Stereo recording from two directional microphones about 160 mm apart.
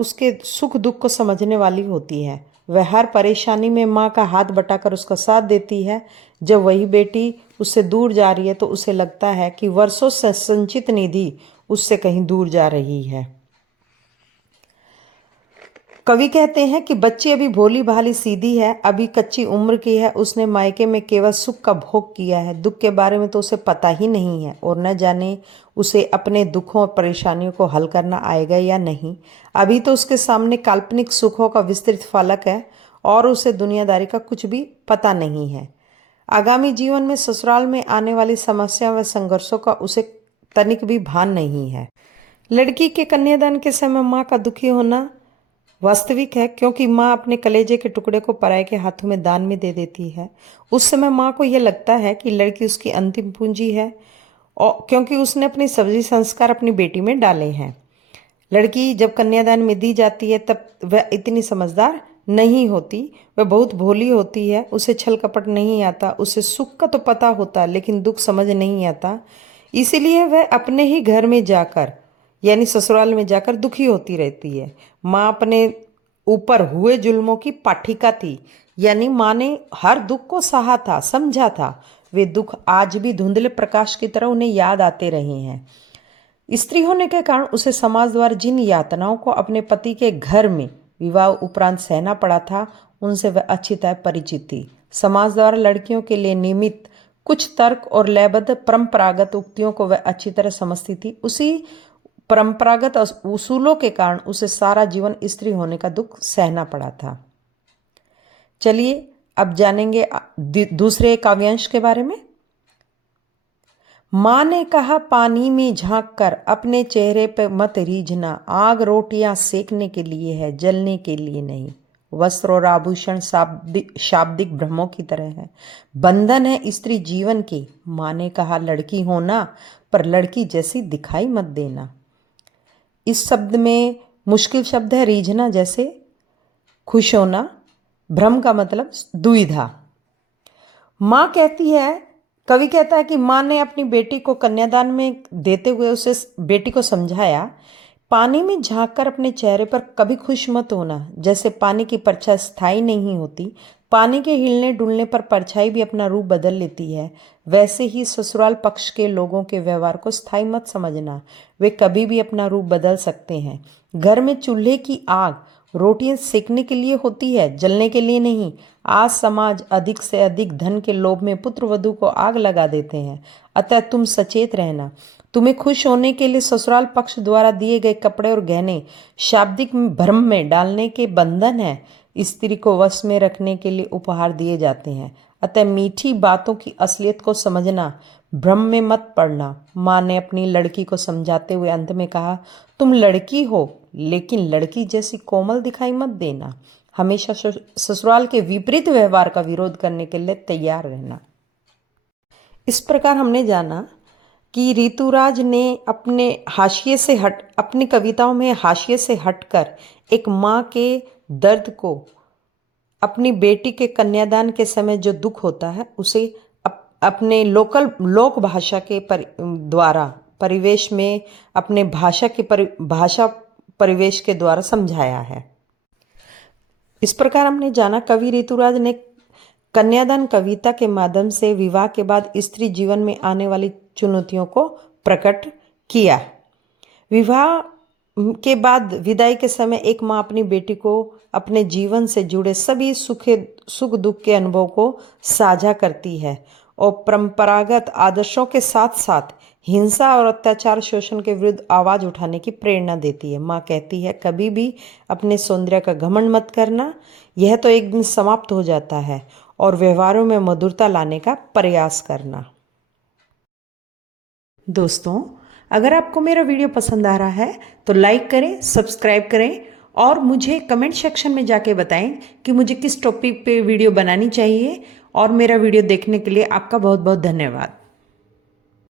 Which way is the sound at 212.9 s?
30° right (ahead or behind).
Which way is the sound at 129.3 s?
30° right (ahead or behind).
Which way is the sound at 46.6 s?
50° right (ahead or behind).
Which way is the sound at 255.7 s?
40° right (ahead or behind).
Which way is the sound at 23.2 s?
30° right (ahead or behind).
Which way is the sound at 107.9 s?
35° right (ahead or behind).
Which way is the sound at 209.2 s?
30° right (ahead or behind).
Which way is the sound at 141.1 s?
25° right (ahead or behind).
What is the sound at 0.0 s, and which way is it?
Speech, 50° right (ahead or behind).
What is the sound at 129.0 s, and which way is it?
A woman's voice, 15° right (ahead or behind).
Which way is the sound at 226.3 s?
50° right (ahead or behind).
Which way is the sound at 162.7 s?
30° right (ahead or behind).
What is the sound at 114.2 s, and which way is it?
Speech, 35° right (ahead or behind).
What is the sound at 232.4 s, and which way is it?
A woman's voice, 30° right (ahead or behind).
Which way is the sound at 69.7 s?
50° right (ahead or behind).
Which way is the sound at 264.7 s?
50° right (ahead or behind).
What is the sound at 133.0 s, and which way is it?
A woman's voice, 30° right (ahead or behind).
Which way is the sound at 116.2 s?
30° right (ahead or behind).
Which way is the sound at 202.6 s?
40° right (ahead or behind).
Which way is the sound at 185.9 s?
30° right (ahead or behind).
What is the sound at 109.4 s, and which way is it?
Speech, 35° right (ahead or behind).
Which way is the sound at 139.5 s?
30° right (ahead or behind).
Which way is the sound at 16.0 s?
35° right (ahead or behind).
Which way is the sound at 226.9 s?
35° right (ahead or behind).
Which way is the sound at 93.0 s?
30° right (ahead or behind).